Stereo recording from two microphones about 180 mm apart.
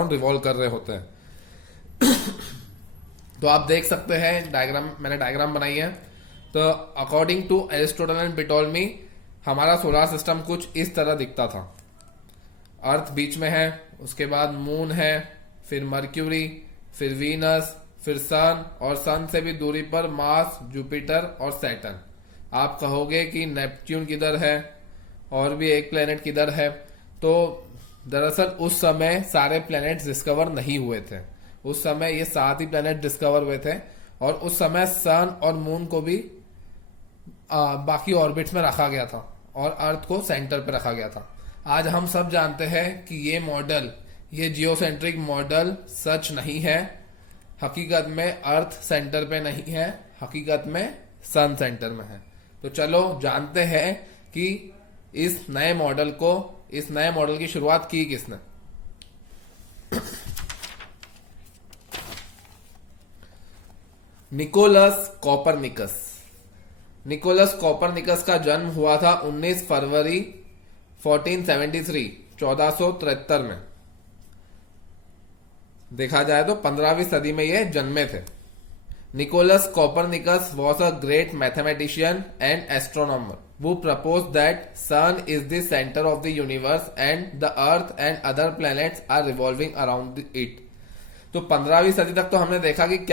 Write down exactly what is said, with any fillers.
Revolve कर रहे होते हैं। तो आप देख सकते हैं डायग्राम, मैंने डायग्राम बनाई है। तो अकॉर्डिंग टू एरिस्टोटल एंड पिटोलमी हमारा सोलर सिस्टम कुछ इस तरह दिखता था। अर्थ बीच में है, उसके बाद मून है, फिर मर्क्यूरी, फिर वीनस, फिर सन, और सन से भी दूरी पर मार्स, जुपिटर और सैटर्न। आप कहोगे कि नेपच्यून किधर है और भी एक प्लेनेट किधर है, तो दरअसल उस समय सारे प्लेनेट्स डिस्कवर नहीं हुए थे। उस समय ये सात ही प्लेनेट डिस्कवर हुए थे, और उस समय सन और मून को भी आ, बाकी ऑर्बिट्स में रखा गया था और अर्थ को सेंटर पे रखा गया था। आज हम सब जानते हैं कि ये मॉडल, ये जियोसेंट्रिक मॉडल सच नहीं है। हकीकत में अर्थ सेंटर पे नहीं है, हकीकत में सन सेंटर में है। तो चलो जानते हैं कि इस नए मॉडल को, इस नए मॉडल की शुरुआत की किसने। Nicholas Copernicus. निकोलस कोपरनिकस का जन्म हुआ था उन्नीस फरवरी चौदह सौ तिहत्तर, चौदह सौ तिहत्तर में। देखा जाए तो पंद्रहवीं सदी में ये जन्मे थे। Nicholas Copernicus was a great mathematician and astronomer who proposed that sun is the center of the universe and the earth and other planets are revolving around it। तो पंद्रहवीं सदी तक तो हमने देखा कि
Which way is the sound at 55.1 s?
50° left (ahead or behind).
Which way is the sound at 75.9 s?
55° left (ahead or behind).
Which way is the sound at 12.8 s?
50° left (ahead or behind).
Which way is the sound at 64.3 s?
45° left (ahead or behind).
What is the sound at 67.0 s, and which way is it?
Speech, 50° left (ahead or behind).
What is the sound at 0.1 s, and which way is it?
Speech, 50° left (ahead or behind).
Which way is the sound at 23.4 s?
55° left (ahead or behind).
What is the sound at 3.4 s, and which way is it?
Speech, 55° left (ahead or behind).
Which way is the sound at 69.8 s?
50° left (ahead or behind).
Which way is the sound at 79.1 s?
50° left (ahead or behind).